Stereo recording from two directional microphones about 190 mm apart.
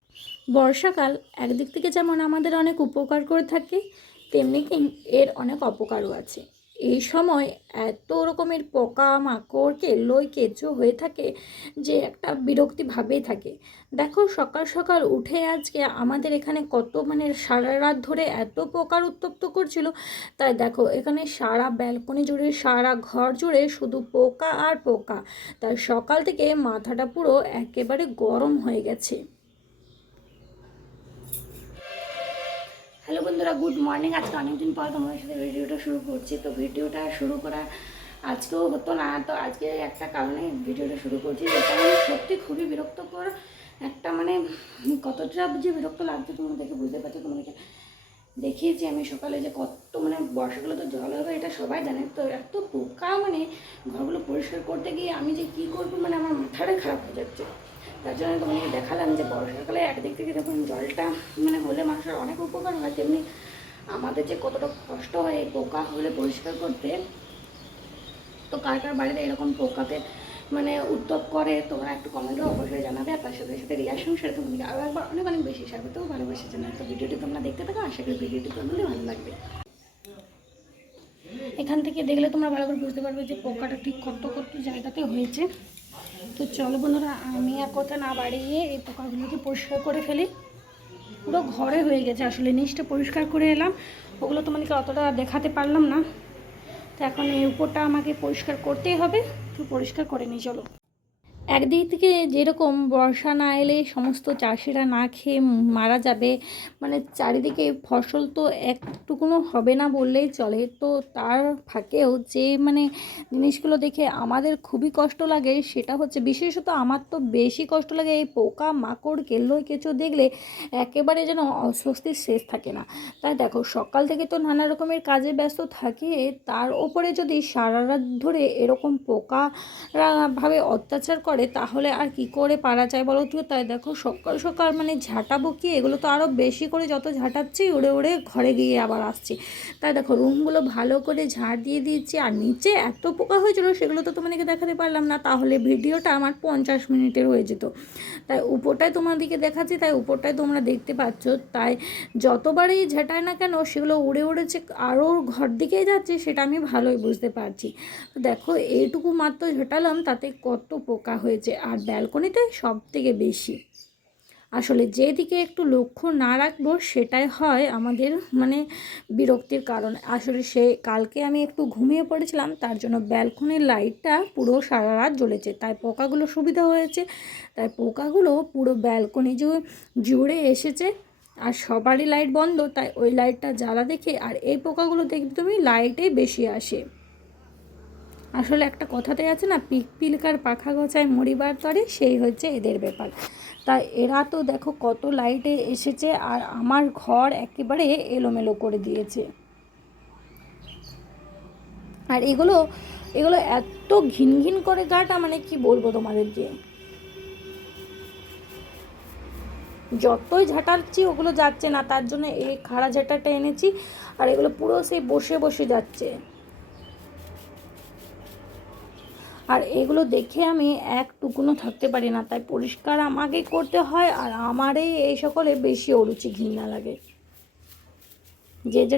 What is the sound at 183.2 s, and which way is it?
A woman's voice, 25° left (ahead or behind).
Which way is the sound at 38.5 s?
5° right (ahead or behind).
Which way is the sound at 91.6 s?
Centre (ahead or behind).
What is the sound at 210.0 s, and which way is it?
Speech, 15° left (ahead or behind).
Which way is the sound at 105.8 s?
30° left (ahead or behind).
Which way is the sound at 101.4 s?
25° left (ahead or behind).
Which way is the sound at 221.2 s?
5° left (ahead or behind).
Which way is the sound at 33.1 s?
5° right (ahead or behind).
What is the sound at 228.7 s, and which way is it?
Speech, 15° left (ahead or behind).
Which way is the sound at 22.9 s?
25° left (ahead or behind).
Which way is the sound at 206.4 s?
15° left (ahead or behind).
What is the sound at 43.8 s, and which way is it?
Speech, 5° right (ahead or behind).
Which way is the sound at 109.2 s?
15° left (ahead or behind).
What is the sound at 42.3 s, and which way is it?
Speech, centre (ahead or behind).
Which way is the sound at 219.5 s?
15° left (ahead or behind).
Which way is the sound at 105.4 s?
15° left (ahead or behind).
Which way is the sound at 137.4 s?
20° left (ahead or behind).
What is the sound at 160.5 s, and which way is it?
Speech, 20° left (ahead or behind).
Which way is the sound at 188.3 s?
20° left (ahead or behind).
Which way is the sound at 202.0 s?
20° left (ahead or behind).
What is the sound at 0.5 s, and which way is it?
Speech, 25° left (ahead or behind).